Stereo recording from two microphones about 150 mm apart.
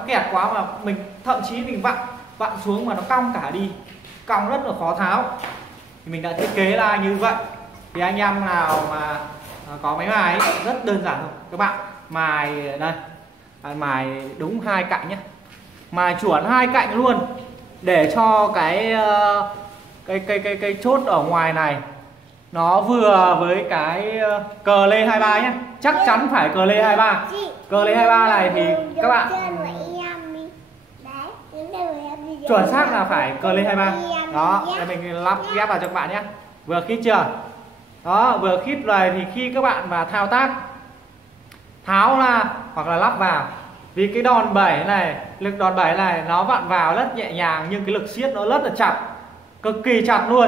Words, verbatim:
kẹt quá mà mình thậm chí mình vặn vặn xuống mà nó cong cả đi, cong rất là khó tháo. Thì mình đã thiết kế là như vậy. Thì anh em nào mà có máy mài ấy, rất đơn giản thôi các bạn. Mài đây, mài đúng hai cạnh nhé, mài chuẩn hai cạnh luôn để cho cái cái cái cái cái chốt ở ngoài này nó vừa với cái cờ lê hai mươi ba nhé. Chắc chắn phải cờ lê hai mươi ba. Cờ lê hai mươi ba này thì các bạn chuẩn xác là phải cờ lê hai mươi ba. Đó, để mình lắp ghép vào cho các bạn nhé. Vừa khít chưa? Đó, vừa khít rồi thì khi các bạn mà thao tác tháo ra hoặc là lắp vào, vì cái đòn bẩy này, lực đòn bẩy này nó vặn vào rất nhẹ nhàng nhưng cái lực siết nó rất là chặt, cực kỳ chặt luôn.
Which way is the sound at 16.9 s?
Centre (ahead or behind).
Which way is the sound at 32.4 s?
10° left (ahead or behind).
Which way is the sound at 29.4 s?
40° right (ahead or behind).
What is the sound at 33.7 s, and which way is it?
A man's voice, 15° left (ahead or behind).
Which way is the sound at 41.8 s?
5° left (ahead or behind).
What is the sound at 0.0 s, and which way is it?
A woman's voice, centre (ahead or behind).